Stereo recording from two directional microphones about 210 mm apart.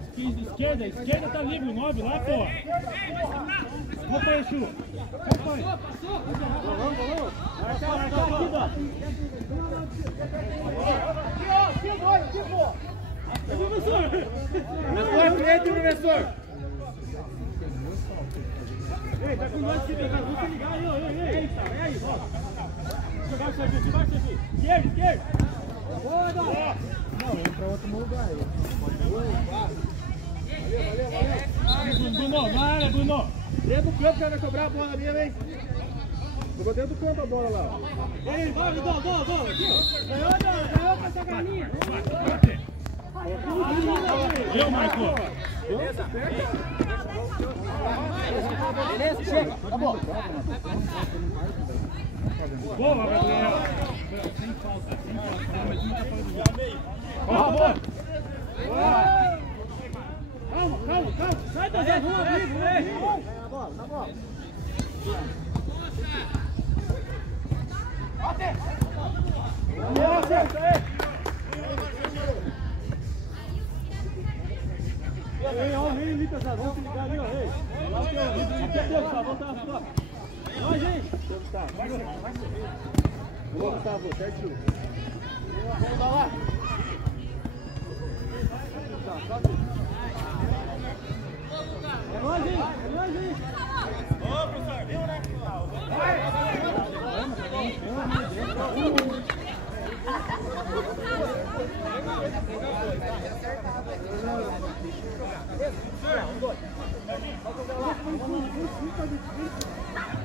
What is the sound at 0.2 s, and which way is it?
A man's voice, 25° left (ahead or behind).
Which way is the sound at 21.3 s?
50° right (ahead or behind).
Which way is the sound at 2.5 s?
55° left (ahead or behind).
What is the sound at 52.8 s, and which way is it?
Speech, 55° left (ahead or behind).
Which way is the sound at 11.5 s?
45° right (ahead or behind).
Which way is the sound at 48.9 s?
15° left (ahead or behind).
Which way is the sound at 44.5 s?
25° left (ahead or behind).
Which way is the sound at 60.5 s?
50° right (ahead or behind).